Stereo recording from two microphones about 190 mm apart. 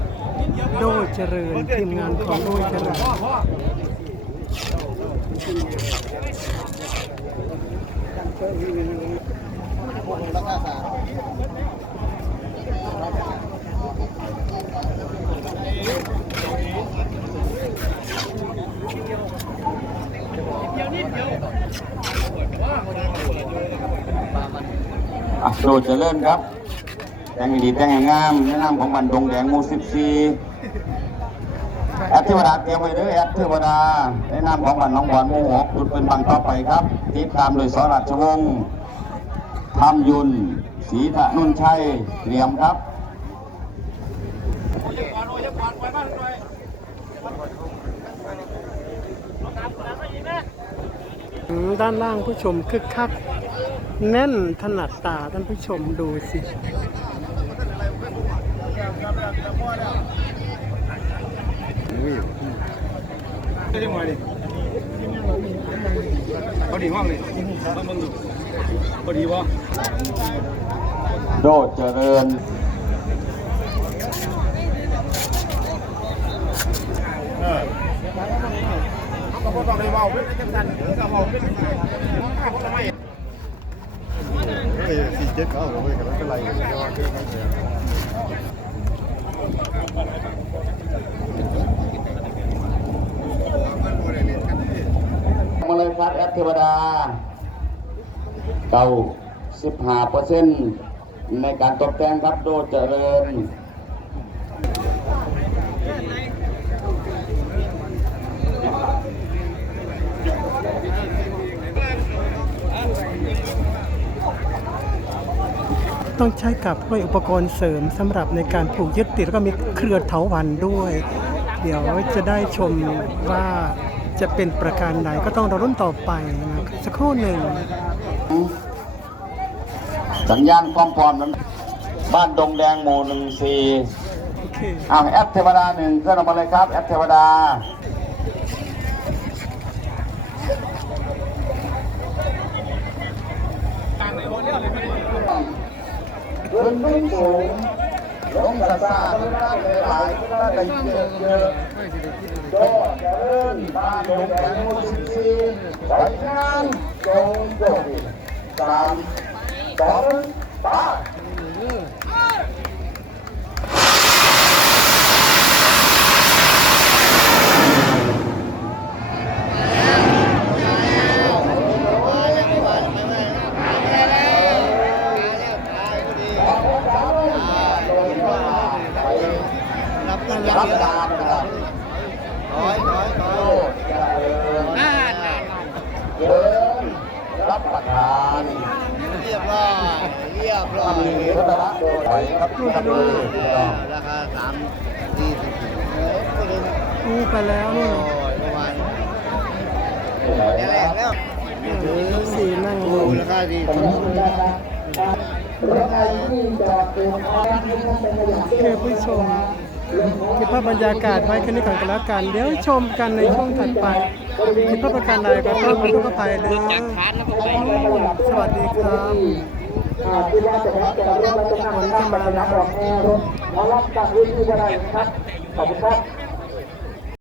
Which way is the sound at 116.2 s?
5° right (ahead or behind).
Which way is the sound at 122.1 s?
5° right (ahead or behind).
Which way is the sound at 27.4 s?
5° right (ahead or behind).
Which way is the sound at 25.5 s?
5° right (ahead or behind).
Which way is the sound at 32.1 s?
Centre (ahead or behind).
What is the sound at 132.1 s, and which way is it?
Speech, 25° right (ahead or behind).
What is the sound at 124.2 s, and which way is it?
Speech, centre (ahead or behind).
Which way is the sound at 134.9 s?
15° right (ahead or behind).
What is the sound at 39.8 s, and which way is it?
A man's voice, centre (ahead or behind).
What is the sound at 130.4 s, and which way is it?
Speech, 25° right (ahead or behind).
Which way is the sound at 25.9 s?
30° right (ahead or behind).